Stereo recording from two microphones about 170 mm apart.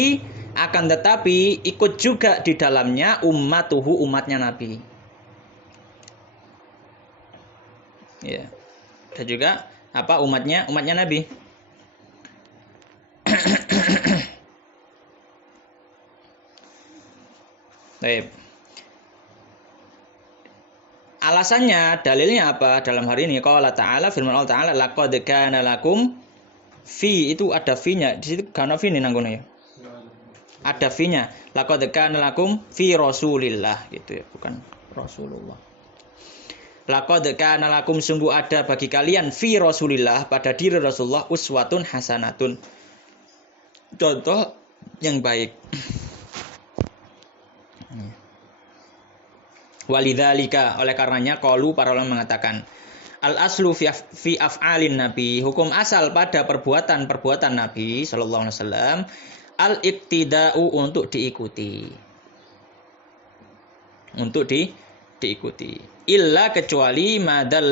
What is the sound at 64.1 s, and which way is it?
Speech, 65° left (ahead or behind).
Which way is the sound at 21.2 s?
65° left (ahead or behind).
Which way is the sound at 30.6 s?
60° left (ahead or behind).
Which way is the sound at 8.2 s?
65° left (ahead or behind).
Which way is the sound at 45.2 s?
65° left (ahead or behind).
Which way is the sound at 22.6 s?
65° left (ahead or behind).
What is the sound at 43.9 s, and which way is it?
Speech, 65° left (ahead or behind).